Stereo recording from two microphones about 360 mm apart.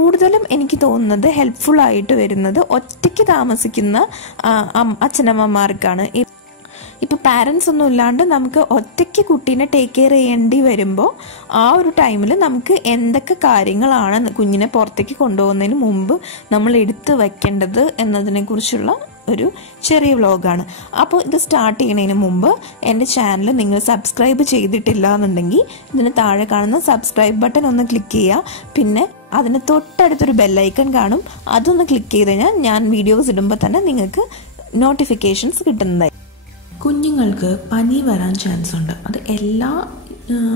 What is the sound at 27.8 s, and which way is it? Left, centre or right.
A woman's voice, centre.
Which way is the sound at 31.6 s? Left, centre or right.
Centre.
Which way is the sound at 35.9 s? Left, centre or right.
Left.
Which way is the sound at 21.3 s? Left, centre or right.
Centre.